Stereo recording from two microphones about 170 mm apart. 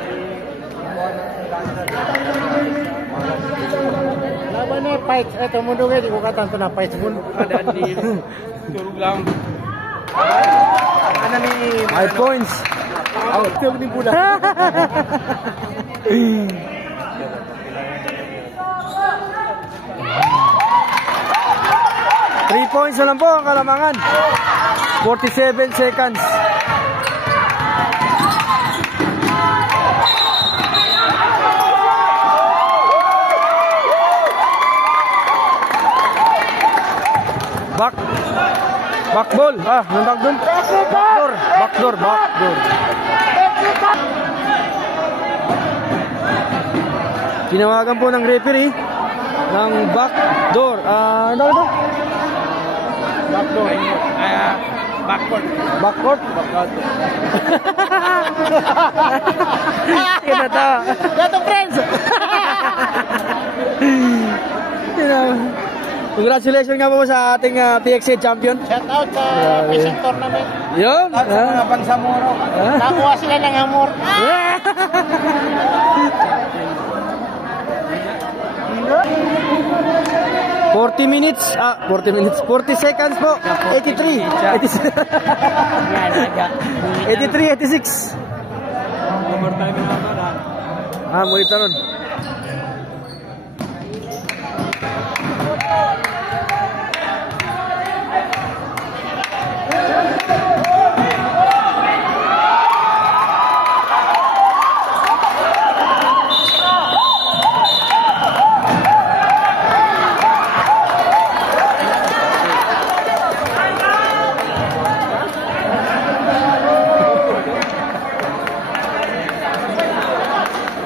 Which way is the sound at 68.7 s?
Centre (ahead or behind).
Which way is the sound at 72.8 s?
Centre (ahead or behind).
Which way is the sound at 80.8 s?
25° left (ahead or behind).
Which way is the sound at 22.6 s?
15° right (ahead or behind).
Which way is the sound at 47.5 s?
25° left (ahead or behind).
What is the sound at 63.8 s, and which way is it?
Chatter, 15° left (ahead or behind).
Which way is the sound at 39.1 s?
10° right (ahead or behind).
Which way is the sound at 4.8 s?
10° right (ahead or behind).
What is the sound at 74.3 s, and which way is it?
Speech, 15° left (ahead or behind).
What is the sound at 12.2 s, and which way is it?
Speech, 15° right (ahead or behind).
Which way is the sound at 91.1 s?
15° left (ahead or behind).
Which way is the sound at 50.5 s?
30° left (ahead or behind).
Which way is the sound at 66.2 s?
30° left (ahead or behind).